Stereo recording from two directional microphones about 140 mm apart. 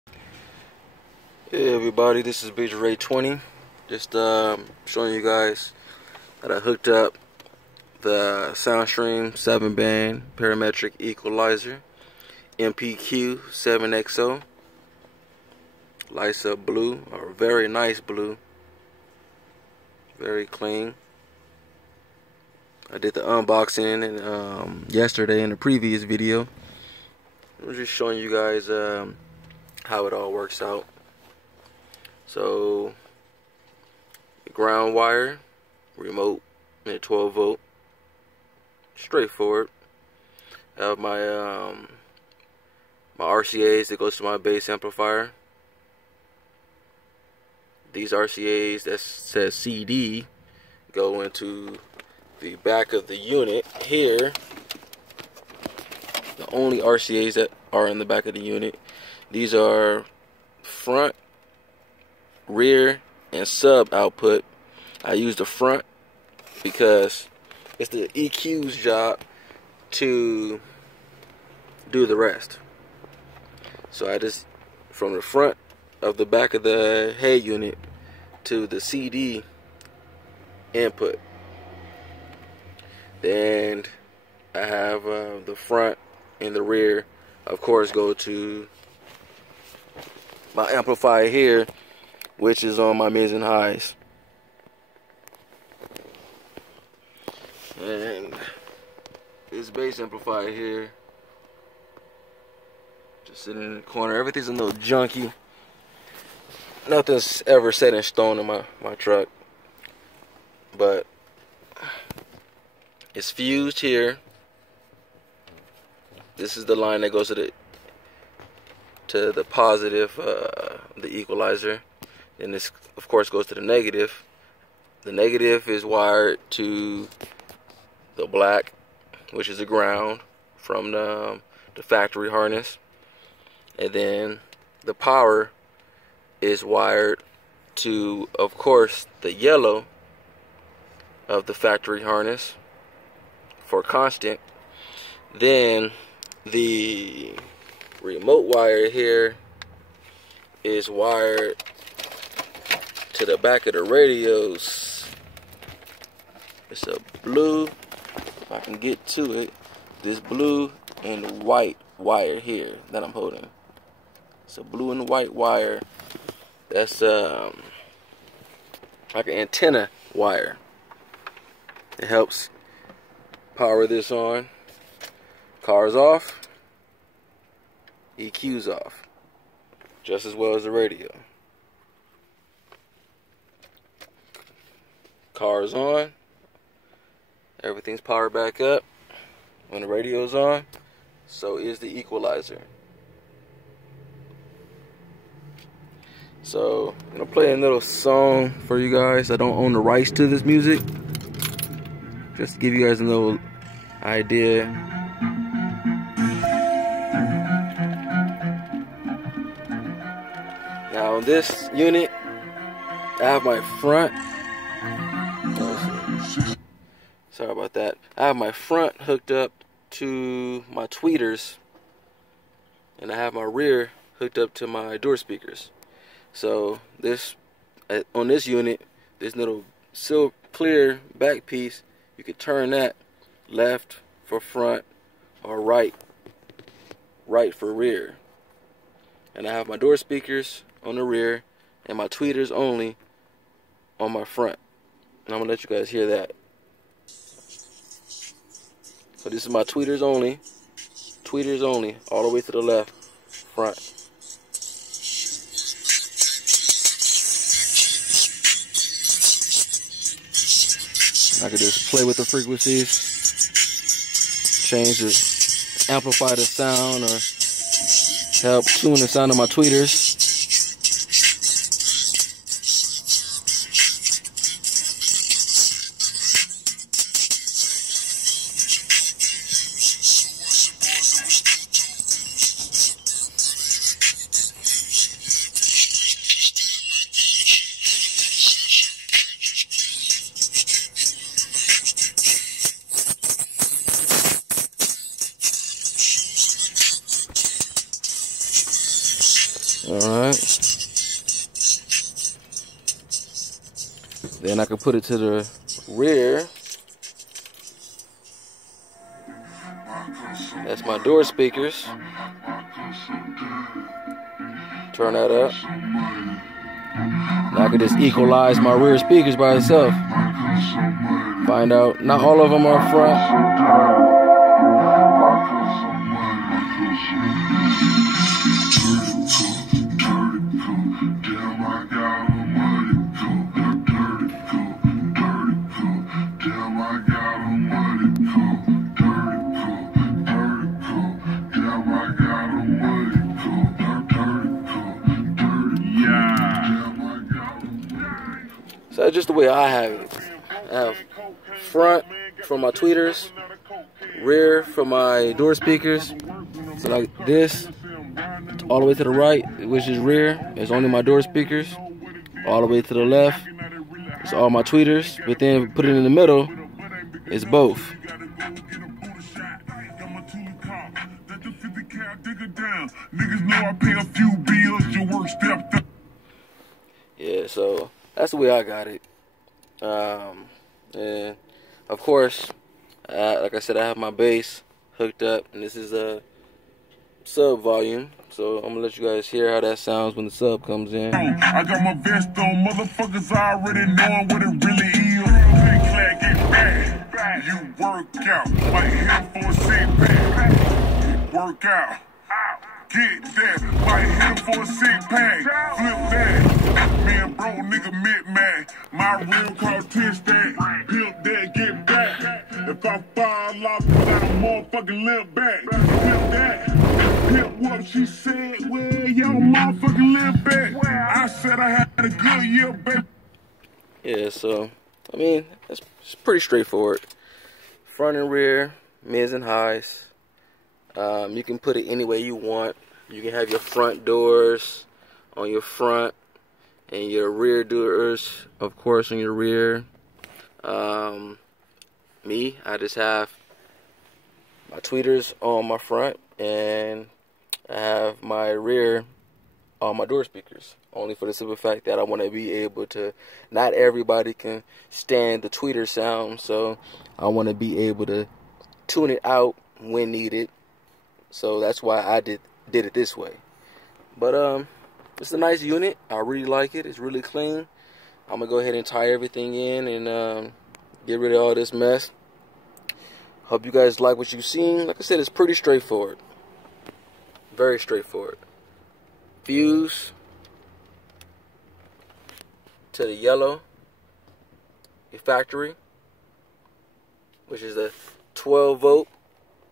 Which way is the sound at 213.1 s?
10° left (ahead or behind).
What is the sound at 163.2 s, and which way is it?
Speech, 35° left (ahead or behind).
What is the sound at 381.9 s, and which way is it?
Speech, 10° left (ahead or behind).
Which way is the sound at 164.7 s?
30° left (ahead or behind).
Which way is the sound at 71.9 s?
10° left (ahead or behind).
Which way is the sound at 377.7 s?
15° left (ahead or behind).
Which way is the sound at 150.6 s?
45° left (ahead or behind).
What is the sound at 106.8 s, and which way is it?
Speech, 20° left (ahead or behind).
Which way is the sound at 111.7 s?
30° left (ahead or behind).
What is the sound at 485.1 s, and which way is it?
Speech, 20° left (ahead or behind).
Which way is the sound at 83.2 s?
15° left (ahead or behind).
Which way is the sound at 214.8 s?
35° right (ahead or behind).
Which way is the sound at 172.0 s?
20° left (ahead or behind).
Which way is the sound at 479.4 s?
15° left (ahead or behind).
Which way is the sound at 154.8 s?
35° left (ahead or behind).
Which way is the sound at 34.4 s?
10° left (ahead or behind).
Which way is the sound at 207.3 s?
25° right (ahead or behind).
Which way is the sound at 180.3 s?
20° left (ahead or behind).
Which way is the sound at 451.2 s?
20° left (ahead or behind).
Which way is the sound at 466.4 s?
20° left (ahead or behind).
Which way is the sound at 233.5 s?
10° left (ahead or behind).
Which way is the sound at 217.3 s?
5° left (ahead or behind).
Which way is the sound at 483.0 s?
25° left (ahead or behind).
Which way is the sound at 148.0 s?
40° left (ahead or behind).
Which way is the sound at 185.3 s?
40° left (ahead or behind).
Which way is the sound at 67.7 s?
60° left (ahead or behind).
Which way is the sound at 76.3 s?
40° left (ahead or behind).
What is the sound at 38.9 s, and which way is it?
Speech, 15° left (ahead or behind).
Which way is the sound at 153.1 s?
40° left (ahead or behind).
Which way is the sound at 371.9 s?
Centre (ahead or behind).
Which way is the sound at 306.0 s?
15° left (ahead or behind).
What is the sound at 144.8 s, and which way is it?
Speech, 40° left (ahead or behind).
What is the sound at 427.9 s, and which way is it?
Speech, 15° left (ahead or behind).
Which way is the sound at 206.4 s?
45° right (ahead or behind).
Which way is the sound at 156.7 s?
35° left (ahead or behind).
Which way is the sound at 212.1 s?
35° right (ahead or behind).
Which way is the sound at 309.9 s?
10° right (ahead or behind).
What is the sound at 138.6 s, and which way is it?
Speech, 25° left (ahead or behind).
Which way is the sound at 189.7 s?
15° left (ahead or behind).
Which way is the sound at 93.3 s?
20° right (ahead or behind).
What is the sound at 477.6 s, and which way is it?
Speech, 20° left (ahead or behind).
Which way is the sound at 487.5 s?
15° left (ahead or behind).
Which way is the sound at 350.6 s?
30° left (ahead or behind).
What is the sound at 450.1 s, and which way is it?
Speech, 40° left (ahead or behind).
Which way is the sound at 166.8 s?
50° left (ahead or behind).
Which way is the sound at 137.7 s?
50° left (ahead or behind).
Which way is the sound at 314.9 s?
10° left (ahead or behind).